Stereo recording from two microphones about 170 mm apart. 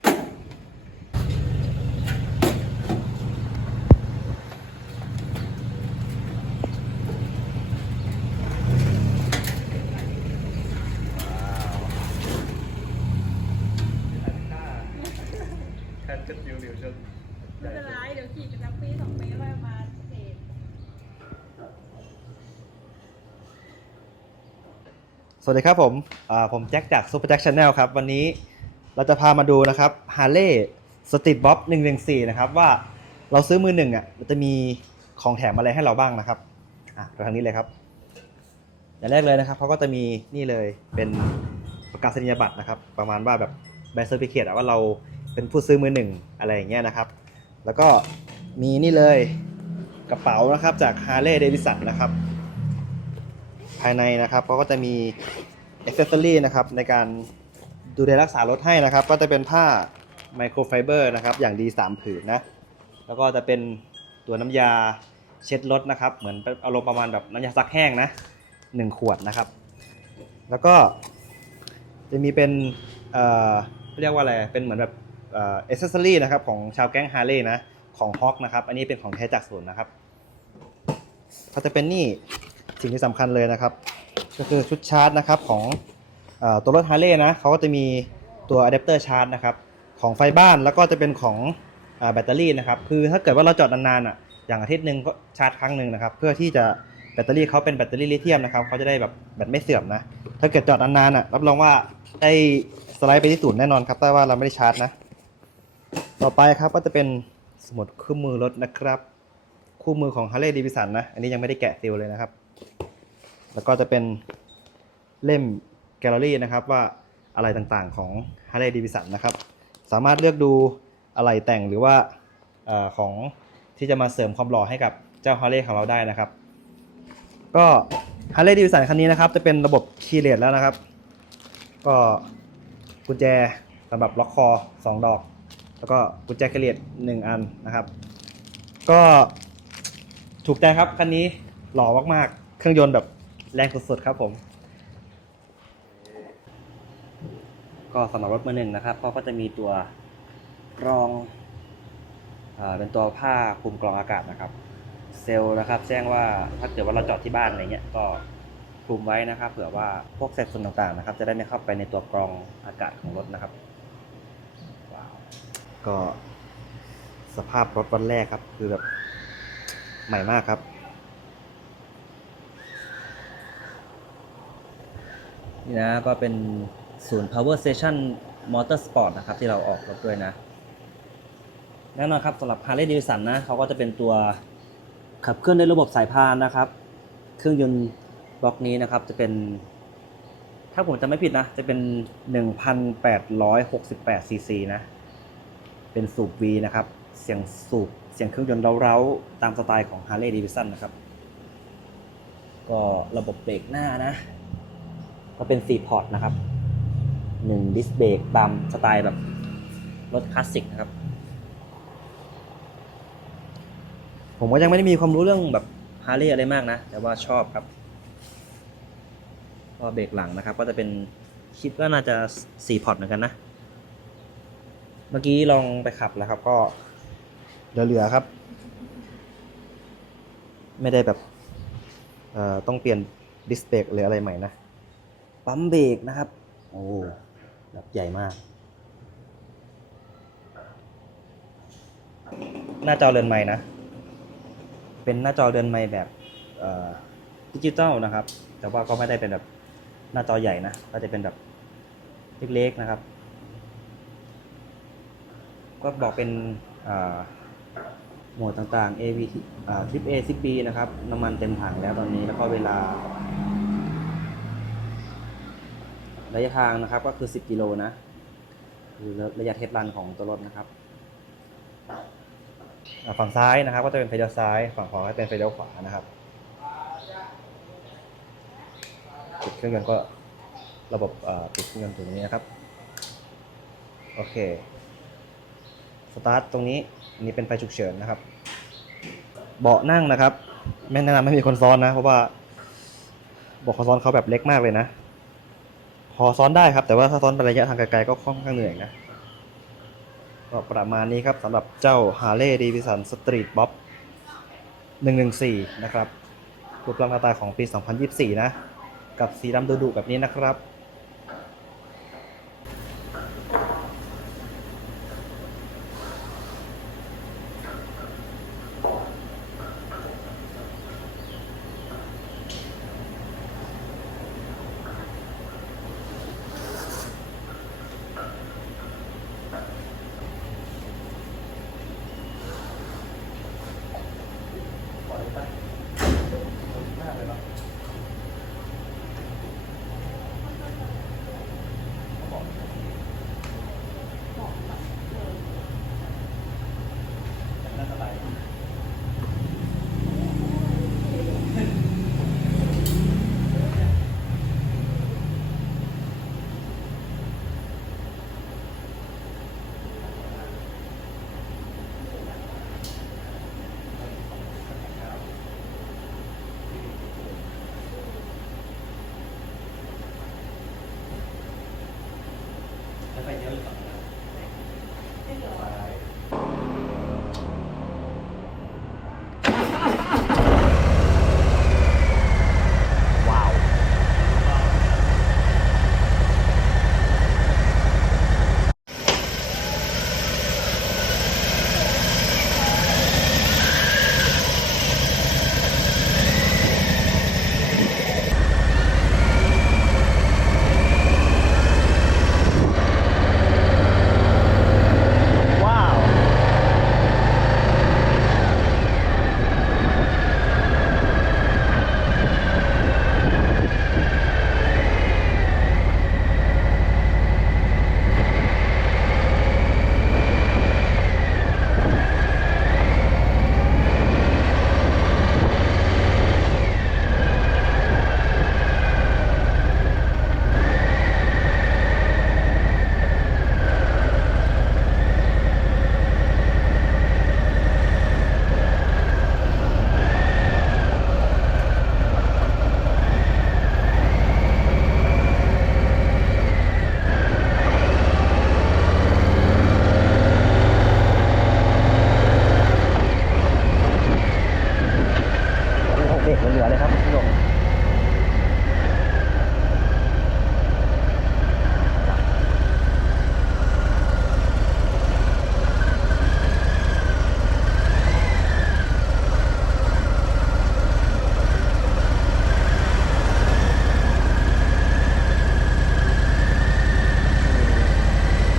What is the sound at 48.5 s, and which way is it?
Speech, 60° right (ahead or behind).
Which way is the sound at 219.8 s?
90° right.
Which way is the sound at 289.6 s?
60° right (ahead or behind).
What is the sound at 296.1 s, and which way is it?
A man's voice, 55° right (ahead or behind).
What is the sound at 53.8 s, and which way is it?
Speech, 50° right (ahead or behind).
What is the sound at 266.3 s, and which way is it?
Speech, 50° right (ahead or behind).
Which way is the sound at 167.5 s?
50° right (ahead or behind).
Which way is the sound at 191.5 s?
55° right (ahead or behind).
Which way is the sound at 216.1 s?
90° right.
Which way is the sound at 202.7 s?
55° right (ahead or behind).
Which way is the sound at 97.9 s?
45° right (ahead or behind).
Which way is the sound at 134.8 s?
60° right (ahead or behind).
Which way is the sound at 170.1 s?
50° right (ahead or behind).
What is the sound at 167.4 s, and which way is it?
Speech, 50° right (ahead or behind).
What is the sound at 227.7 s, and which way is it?
Speech, 45° right (ahead or behind).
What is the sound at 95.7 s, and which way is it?
Speech, 50° right (ahead or behind).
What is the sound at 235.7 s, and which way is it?
Speech, 45° right (ahead or behind).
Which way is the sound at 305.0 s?
60° right (ahead or behind).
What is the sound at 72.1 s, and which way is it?
Speech, 50° right (ahead or behind).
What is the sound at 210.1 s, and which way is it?
Speech, 80° right.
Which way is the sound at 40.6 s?
50° right (ahead or behind).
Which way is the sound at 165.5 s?
50° right (ahead or behind).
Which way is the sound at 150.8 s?
60° right (ahead or behind).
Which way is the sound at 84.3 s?
40° right (ahead or behind).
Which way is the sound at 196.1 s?
55° right (ahead or behind).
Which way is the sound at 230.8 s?
45° right (ahead or behind).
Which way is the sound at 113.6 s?
45° right (ahead or behind).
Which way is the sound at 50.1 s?
45° right (ahead or behind).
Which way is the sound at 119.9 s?
50° right (ahead or behind).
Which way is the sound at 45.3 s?
70° right (ahead or behind).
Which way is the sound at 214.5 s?
55° right (ahead or behind).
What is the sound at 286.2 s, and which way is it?
Speech, 55° right (ahead or behind).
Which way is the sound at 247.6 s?
45° right (ahead or behind).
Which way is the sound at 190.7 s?
55° right (ahead or behind).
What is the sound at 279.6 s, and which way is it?
Speech, 60° right (ahead or behind).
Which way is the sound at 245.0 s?
45° right (ahead or behind).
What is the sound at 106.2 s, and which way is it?
Speech, 50° right (ahead or behind).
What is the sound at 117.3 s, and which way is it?
Speech, 70° right (ahead or behind).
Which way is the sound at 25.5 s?
55° right (ahead or behind).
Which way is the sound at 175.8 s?
90° right.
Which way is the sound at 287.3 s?
55° right (ahead or behind).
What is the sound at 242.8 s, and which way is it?
Speech, 50° right (ahead or behind).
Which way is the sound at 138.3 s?
50° left (ahead or behind).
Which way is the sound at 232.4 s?
50° right (ahead or behind).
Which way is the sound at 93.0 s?
65° right (ahead or behind).